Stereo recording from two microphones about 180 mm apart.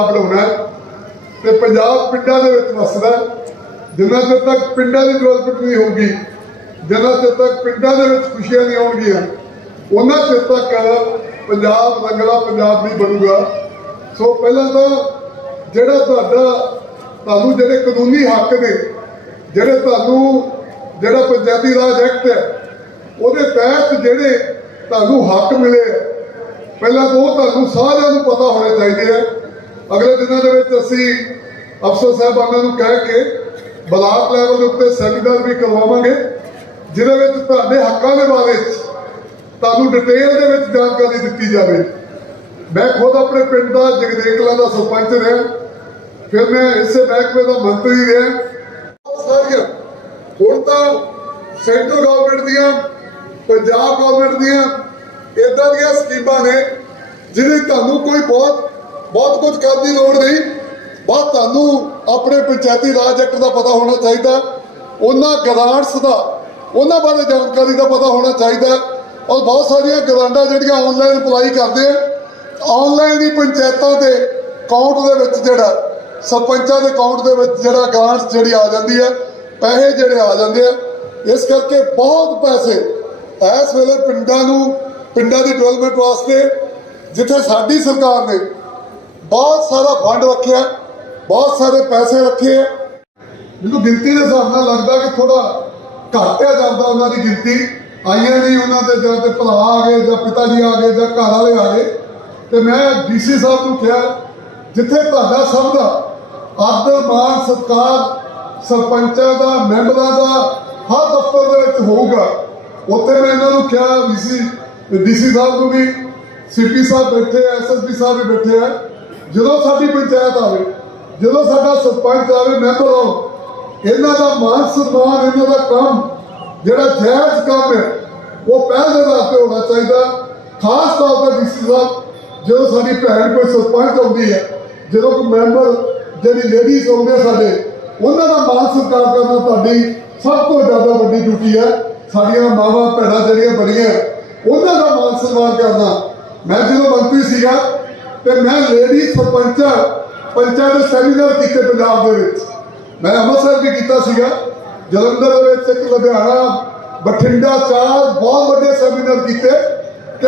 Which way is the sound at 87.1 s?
35° left (ahead or behind).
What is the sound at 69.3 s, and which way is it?
A man's voice, 35° left (ahead or behind).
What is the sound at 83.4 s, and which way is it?
Speech, 45° left (ahead or behind).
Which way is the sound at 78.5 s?
15° left (ahead or behind).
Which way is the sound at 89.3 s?
5° right (ahead or behind).